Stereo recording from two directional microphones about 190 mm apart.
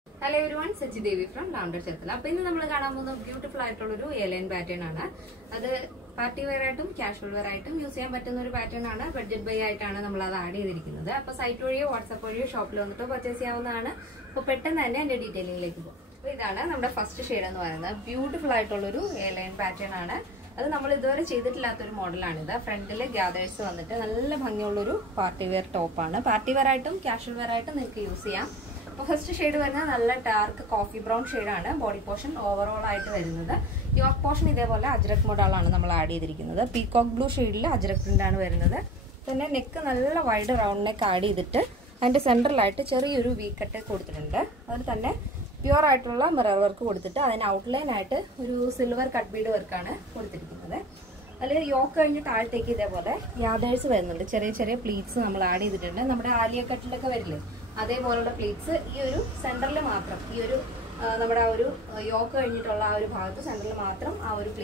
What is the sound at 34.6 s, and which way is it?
A woman's voice, 20° right (ahead or behind).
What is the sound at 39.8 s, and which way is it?
A woman's voice, 15° right (ahead or behind).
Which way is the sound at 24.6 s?
20° right (ahead or behind).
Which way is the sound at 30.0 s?
10° right (ahead or behind).